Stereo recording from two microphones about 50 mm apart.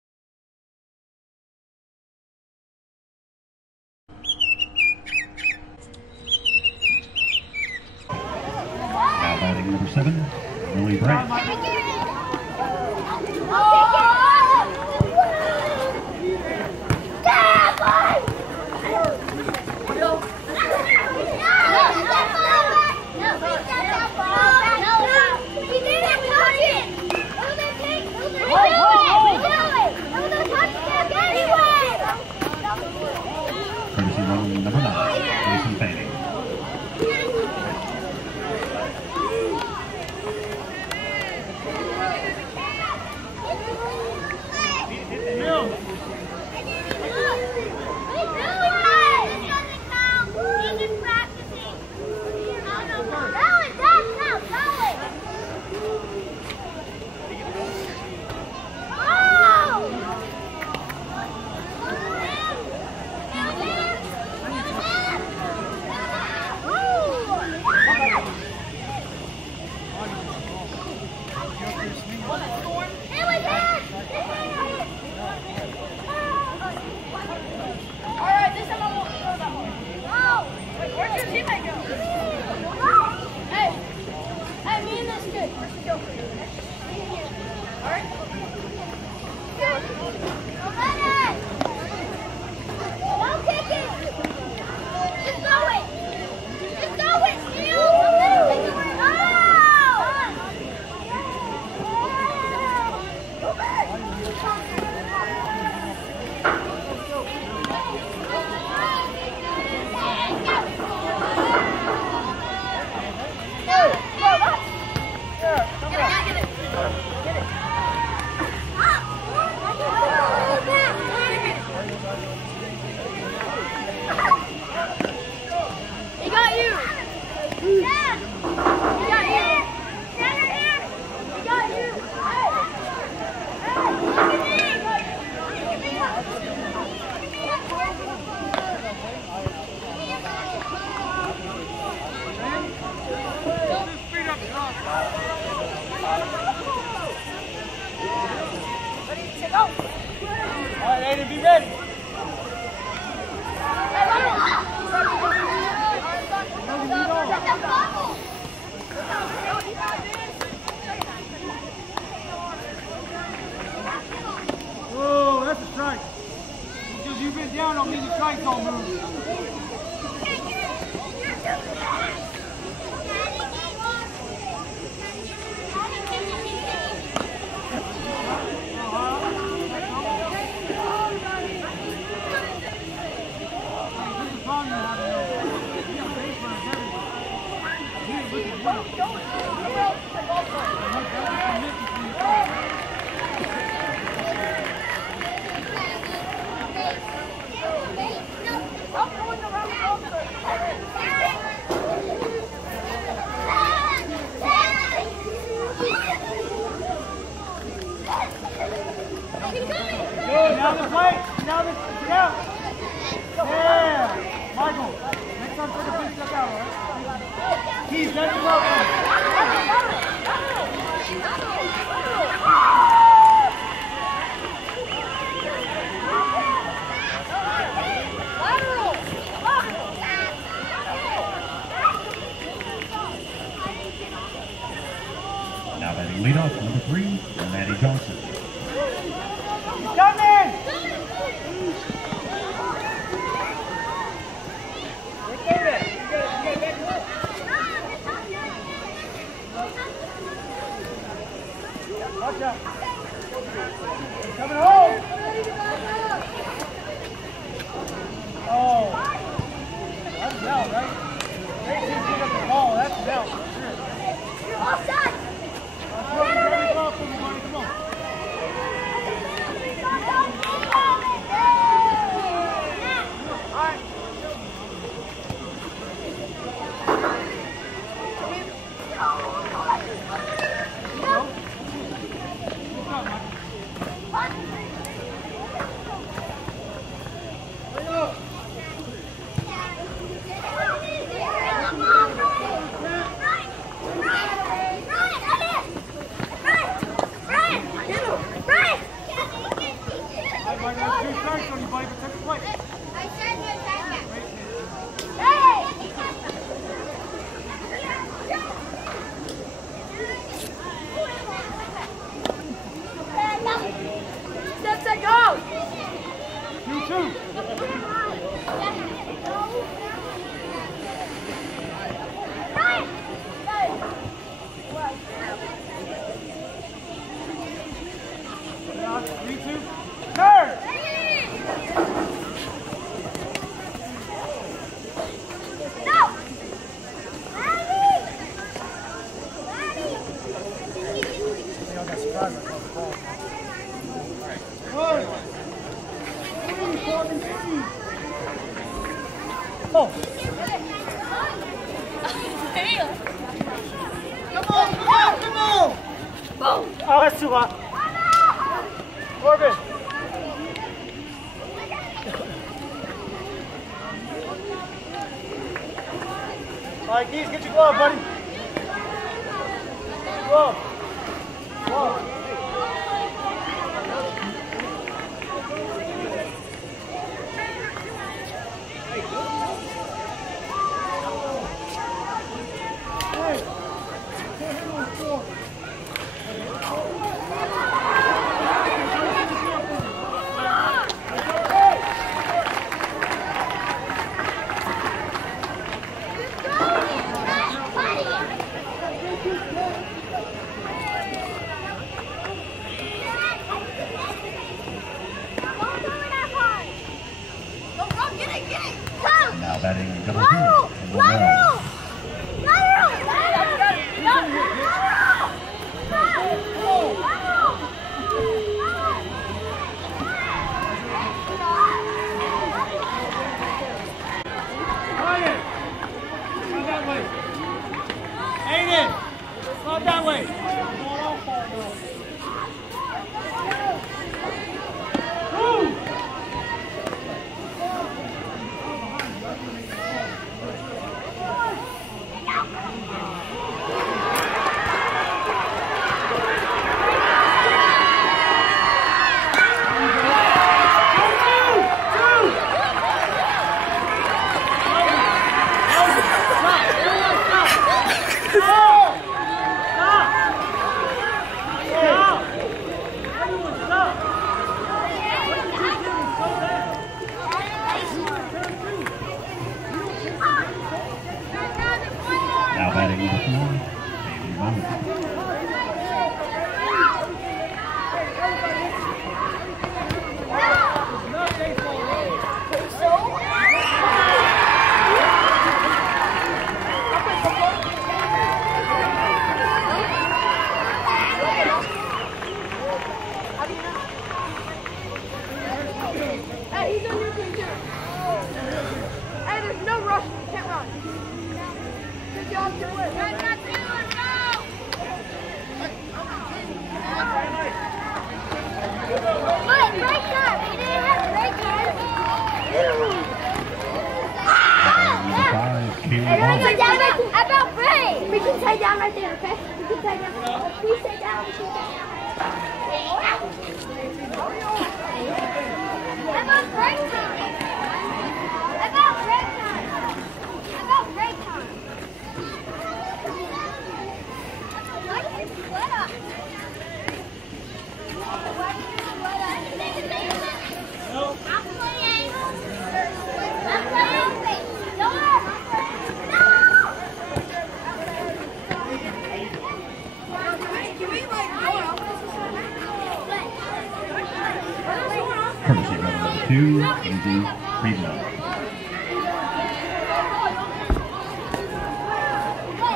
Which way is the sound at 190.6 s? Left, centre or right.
Right.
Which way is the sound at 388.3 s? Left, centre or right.
Right.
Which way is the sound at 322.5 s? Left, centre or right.
Centre.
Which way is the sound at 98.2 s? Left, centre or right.
Right.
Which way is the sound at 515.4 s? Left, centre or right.
Right.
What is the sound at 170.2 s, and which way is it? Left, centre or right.
Children playing, right.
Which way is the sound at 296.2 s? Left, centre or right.
Centre.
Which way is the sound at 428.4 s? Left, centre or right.
Centre.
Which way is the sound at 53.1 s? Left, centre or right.
Centre.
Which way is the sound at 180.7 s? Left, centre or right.
Right.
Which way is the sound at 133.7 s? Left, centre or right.
Centre.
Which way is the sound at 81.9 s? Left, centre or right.
Right.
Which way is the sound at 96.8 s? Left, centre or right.
Right.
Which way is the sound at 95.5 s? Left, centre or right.
Right.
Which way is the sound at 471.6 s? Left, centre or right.
Centre.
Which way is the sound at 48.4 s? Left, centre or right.
Centre.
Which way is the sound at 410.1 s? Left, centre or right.
Left.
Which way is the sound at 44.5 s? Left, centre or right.
Right.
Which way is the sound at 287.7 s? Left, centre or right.
Centre.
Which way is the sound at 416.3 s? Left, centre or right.
Centre.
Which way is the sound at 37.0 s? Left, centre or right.
Right.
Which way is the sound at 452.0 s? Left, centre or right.
Right.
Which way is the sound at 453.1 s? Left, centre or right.
Right.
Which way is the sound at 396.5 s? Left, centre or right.
Right.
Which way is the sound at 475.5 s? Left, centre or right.
Right.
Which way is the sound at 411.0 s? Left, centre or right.
Left.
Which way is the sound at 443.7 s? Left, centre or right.
Centre.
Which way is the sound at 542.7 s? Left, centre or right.
Right.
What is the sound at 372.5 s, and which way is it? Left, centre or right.
Run, right.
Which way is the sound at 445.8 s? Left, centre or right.
Centre.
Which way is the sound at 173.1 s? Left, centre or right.
Right.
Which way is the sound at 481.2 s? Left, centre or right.
Right.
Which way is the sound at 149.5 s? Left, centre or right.
Left.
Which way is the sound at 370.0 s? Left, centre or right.
Centre.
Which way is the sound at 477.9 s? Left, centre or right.
Right.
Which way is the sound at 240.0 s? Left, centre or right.
Left.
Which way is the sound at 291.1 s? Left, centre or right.
Right.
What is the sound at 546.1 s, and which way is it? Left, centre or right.
Neigh, right.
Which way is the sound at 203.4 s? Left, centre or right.
Right.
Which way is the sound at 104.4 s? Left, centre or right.
Right.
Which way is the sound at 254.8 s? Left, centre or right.
Right.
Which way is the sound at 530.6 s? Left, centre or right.
Right.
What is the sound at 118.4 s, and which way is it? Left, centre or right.
Crow, right.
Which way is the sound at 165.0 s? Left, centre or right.
Left.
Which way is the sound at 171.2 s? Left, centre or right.
Right.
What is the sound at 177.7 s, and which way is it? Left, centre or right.
Chatter, right.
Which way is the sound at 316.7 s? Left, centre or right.
Centre.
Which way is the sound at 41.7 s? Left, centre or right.
Right.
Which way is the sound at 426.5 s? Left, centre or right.
Centre.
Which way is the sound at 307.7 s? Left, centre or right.
Right.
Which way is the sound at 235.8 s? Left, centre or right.
Right.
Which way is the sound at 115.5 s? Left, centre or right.
Right.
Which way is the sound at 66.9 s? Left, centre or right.
Right.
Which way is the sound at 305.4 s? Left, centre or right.
Right.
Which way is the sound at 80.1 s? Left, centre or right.
Centre.